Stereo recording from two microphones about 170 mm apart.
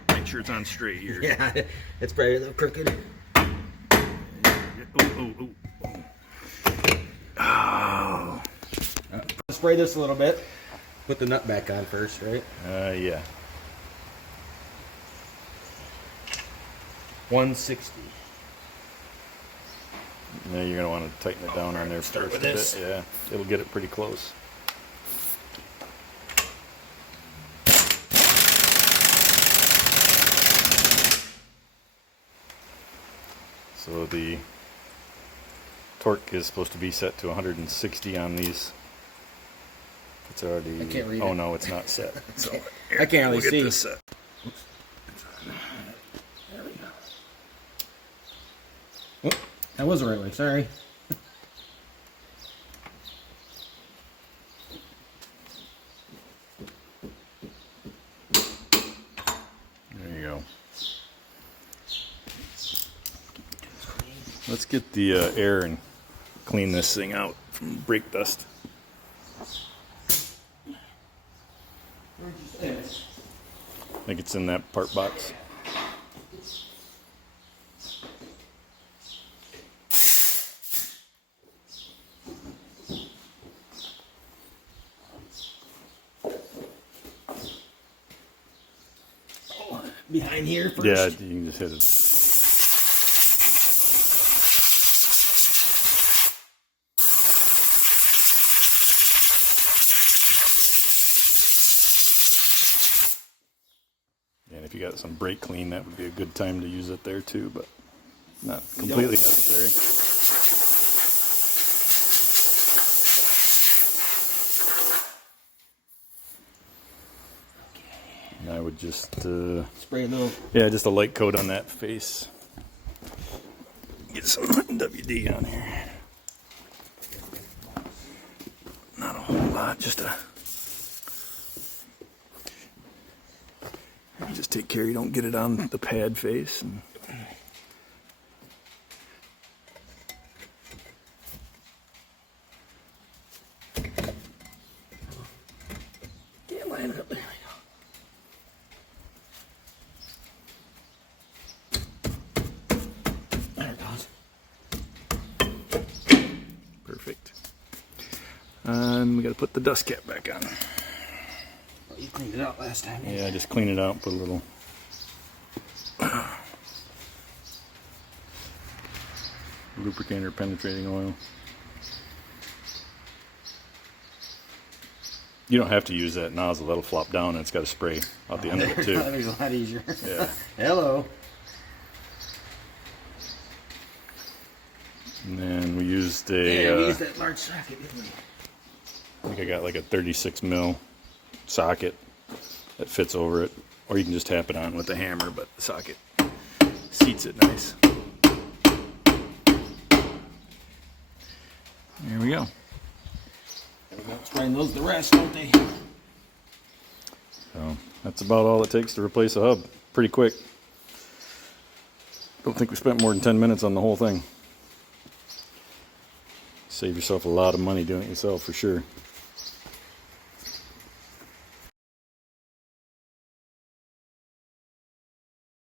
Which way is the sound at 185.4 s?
10° left (ahead or behind).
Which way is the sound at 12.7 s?
Centre (ahead or behind).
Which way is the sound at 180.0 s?
5° left (ahead or behind).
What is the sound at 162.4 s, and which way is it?
Speech, centre (ahead or behind).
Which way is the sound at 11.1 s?
85° right.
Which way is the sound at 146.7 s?
20° left (ahead or behind).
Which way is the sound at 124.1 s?
Centre (ahead or behind).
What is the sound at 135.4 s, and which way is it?
Speech, 10° left (ahead or behind).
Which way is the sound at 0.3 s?
5° right (ahead or behind).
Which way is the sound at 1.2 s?
90° right.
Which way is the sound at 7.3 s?
5° right (ahead or behind).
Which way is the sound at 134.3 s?
20° left (ahead or behind).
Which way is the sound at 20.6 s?
10° right (ahead or behind).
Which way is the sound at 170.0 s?
Centre (ahead or behind).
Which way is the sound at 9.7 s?
35° right (ahead or behind).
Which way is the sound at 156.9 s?
5° left (ahead or behind).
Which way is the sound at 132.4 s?
Centre (ahead or behind).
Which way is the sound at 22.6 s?
5° right (ahead or behind).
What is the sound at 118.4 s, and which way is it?
Speech, 5° left (ahead or behind).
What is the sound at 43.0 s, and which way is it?
Speech, 90° right.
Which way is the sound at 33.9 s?
5° right (ahead or behind).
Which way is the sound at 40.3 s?
10° right (ahead or behind).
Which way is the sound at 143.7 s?
Centre (ahead or behind).